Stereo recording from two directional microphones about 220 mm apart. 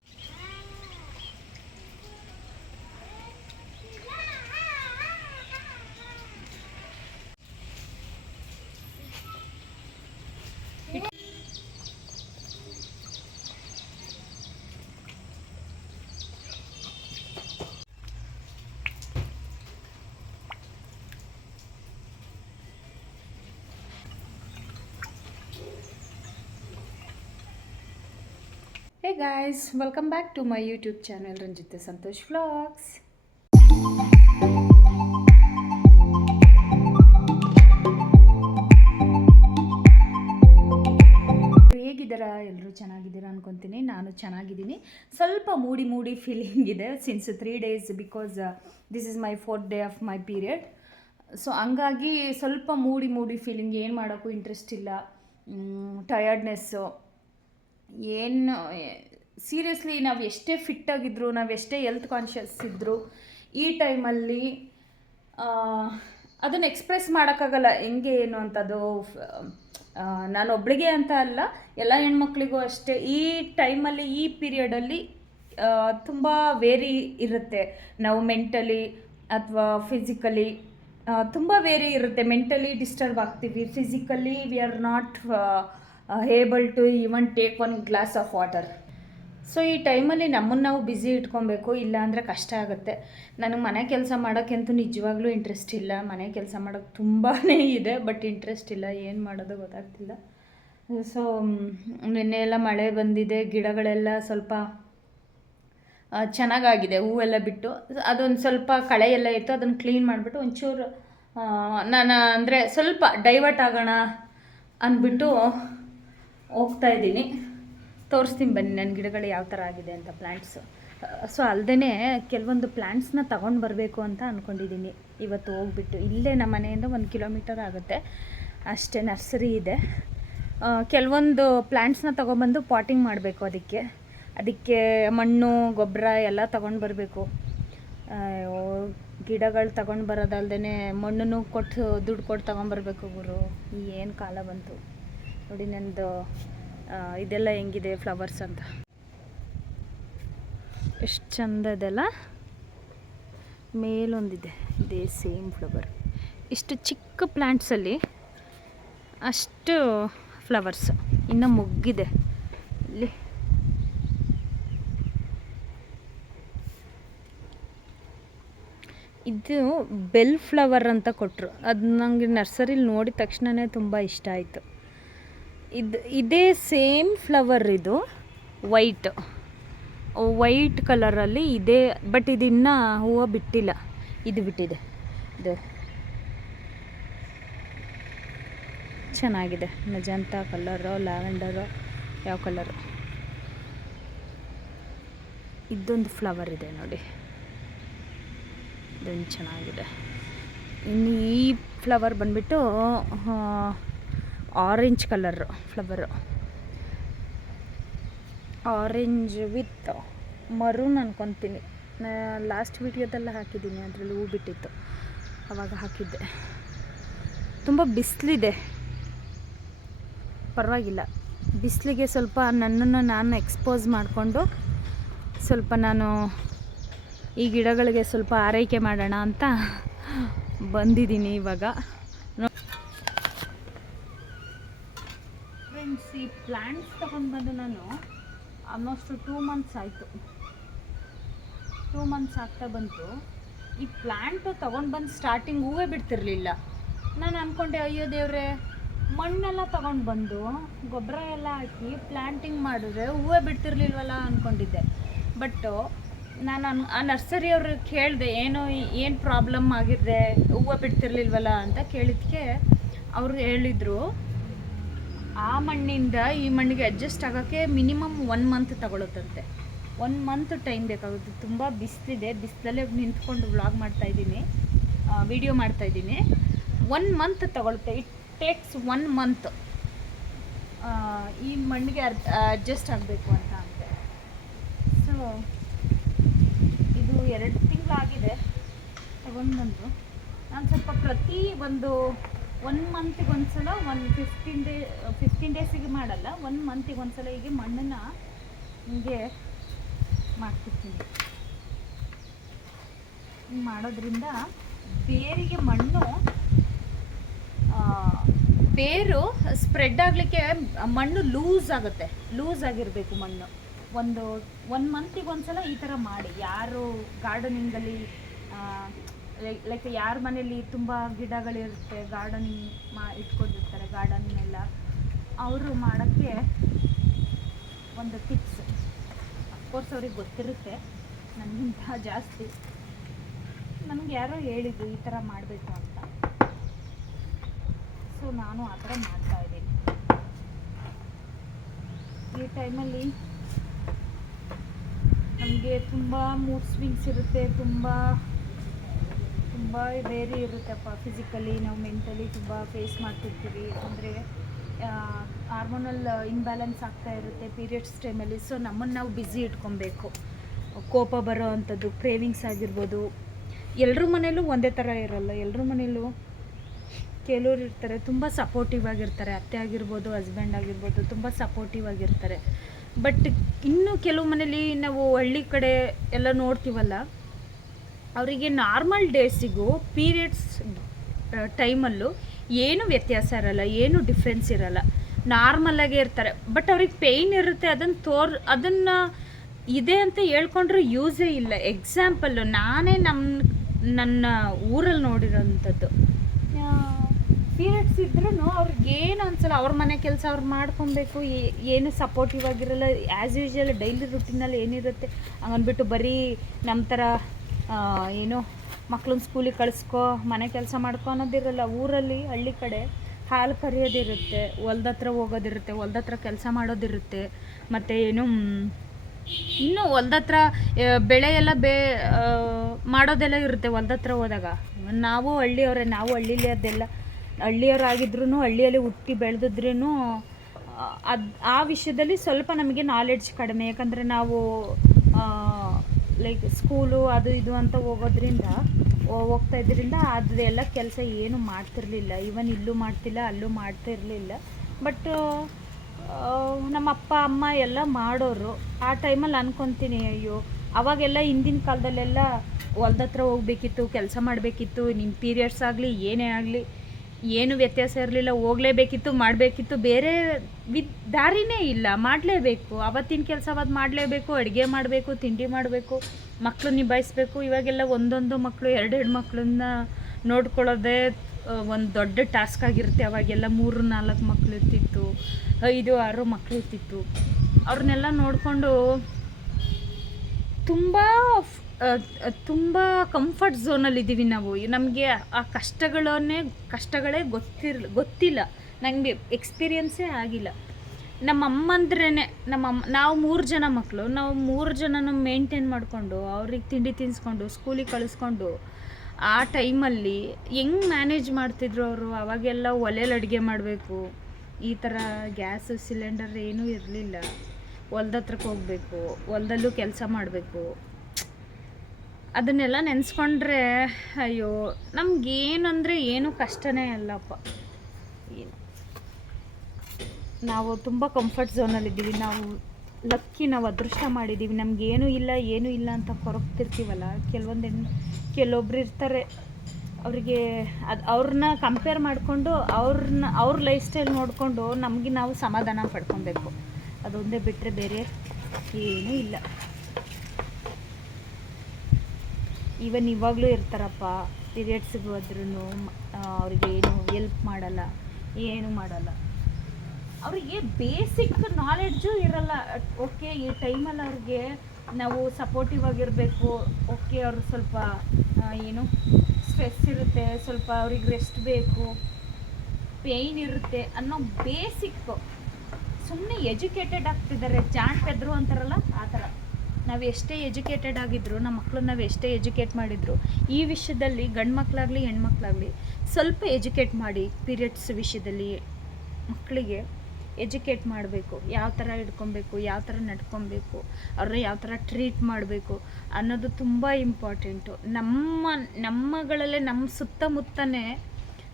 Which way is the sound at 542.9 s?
5° right (ahead or behind).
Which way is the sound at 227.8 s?
20° right (ahead or behind).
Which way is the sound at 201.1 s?
5° right (ahead or behind).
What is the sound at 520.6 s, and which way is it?
Speech, 5° right (ahead or behind).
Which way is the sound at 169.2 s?
5° right (ahead or behind).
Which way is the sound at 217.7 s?
10° right (ahead or behind).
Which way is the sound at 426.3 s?
35° right (ahead or behind).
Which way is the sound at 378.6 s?
5° left (ahead or behind).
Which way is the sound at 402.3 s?
20° right (ahead or behind).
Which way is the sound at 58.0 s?
10° right (ahead or behind).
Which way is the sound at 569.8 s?
5° right (ahead or behind).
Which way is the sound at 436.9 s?
10° right (ahead or behind).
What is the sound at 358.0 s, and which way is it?
A woman's voice, 5° right (ahead or behind).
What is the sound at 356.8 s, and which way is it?
A woman's voice, 5° right (ahead or behind).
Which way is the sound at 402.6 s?
10° right (ahead or behind).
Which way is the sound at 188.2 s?
45° right (ahead or behind).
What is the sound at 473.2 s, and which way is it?
A child's voice, centre (ahead or behind).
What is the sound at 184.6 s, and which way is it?
Speech, 20° right (ahead or behind).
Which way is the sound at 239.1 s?
5° right (ahead or behind).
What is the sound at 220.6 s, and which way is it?
Speech, 15° right (ahead or behind).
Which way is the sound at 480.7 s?
Centre (ahead or behind).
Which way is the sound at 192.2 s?
Centre (ahead or behind).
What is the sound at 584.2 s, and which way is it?
A woman's voice, centre (ahead or behind).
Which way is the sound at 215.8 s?
10° right (ahead or behind).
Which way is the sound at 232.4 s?
5° right (ahead or behind).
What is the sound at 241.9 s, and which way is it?
A woman's voice, 5° right (ahead or behind).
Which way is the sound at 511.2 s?
Centre (ahead or behind).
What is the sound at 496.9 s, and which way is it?
A woman's voice, centre (ahead or behind).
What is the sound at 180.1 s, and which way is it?
Speech, 5° right (ahead or behind).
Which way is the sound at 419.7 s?
Centre (ahead or behind).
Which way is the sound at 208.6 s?
5° right (ahead or behind).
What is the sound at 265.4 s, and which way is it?
A woman's voice, centre (ahead or behind).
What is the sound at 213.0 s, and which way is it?
A woman's voice, 5° right (ahead or behind).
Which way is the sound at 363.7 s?
Centre (ahead or behind).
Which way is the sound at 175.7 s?
10° right (ahead or behind).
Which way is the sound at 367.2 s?
5° left (ahead or behind).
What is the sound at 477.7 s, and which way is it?
A child's voice, 5° left (ahead or behind).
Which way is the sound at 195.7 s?
10° right (ahead or behind).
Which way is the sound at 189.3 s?
10° right (ahead or behind).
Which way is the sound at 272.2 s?
Centre (ahead or behind).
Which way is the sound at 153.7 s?
5° right (ahead or behind).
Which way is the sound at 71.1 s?
10° right (ahead or behind).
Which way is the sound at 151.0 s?
5° right (ahead or behind).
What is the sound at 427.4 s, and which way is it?
A woman's voice, 10° right (ahead or behind).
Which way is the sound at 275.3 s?
Centre (ahead or behind).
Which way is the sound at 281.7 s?
5° right (ahead or behind).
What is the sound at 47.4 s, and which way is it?
A woman's voice, 10° right (ahead or behind).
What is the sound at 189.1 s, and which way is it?
Speech, 10° right (ahead or behind).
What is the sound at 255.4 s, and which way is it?
A woman's voice, centre (ahead or behind).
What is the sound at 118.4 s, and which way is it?
A woman's voice, 5° right (ahead or behind).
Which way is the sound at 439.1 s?
15° right (ahead or behind).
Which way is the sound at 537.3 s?
10° right (ahead or behind).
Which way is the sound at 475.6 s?
Centre (ahead or behind).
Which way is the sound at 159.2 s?
Centre (ahead or behind).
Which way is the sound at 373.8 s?
Centre (ahead or behind).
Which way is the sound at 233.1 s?
20° right (ahead or behind).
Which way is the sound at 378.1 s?
Centre (ahead or behind).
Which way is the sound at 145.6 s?
15° right (ahead or behind).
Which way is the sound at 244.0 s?
5° right (ahead or behind).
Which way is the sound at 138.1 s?
10° right (ahead or behind).